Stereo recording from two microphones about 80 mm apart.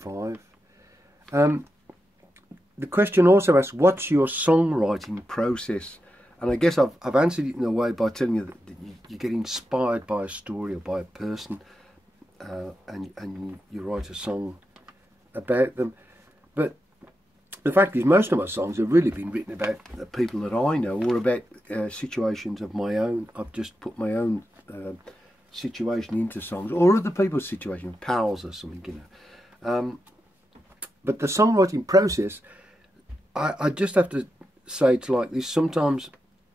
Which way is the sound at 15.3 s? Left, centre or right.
Right.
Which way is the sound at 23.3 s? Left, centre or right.
Centre.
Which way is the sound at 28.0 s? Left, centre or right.
Centre.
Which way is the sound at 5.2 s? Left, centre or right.
Centre.